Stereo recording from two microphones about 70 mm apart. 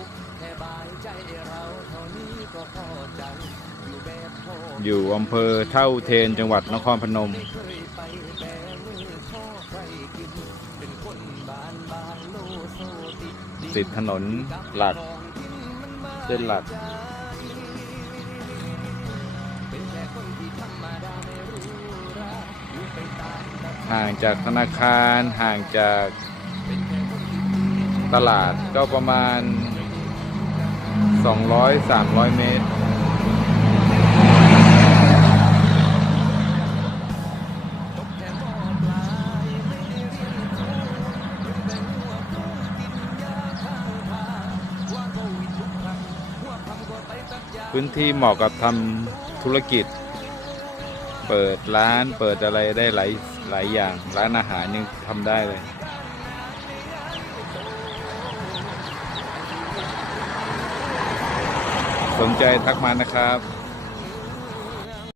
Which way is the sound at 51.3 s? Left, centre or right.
Left.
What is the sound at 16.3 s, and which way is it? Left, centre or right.
Speech, left.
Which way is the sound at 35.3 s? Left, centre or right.
Centre.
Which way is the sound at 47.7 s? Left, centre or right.
Left.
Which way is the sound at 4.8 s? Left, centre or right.
Left.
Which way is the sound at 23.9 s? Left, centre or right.
Left.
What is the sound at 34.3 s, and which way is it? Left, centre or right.
Vehicle, centre.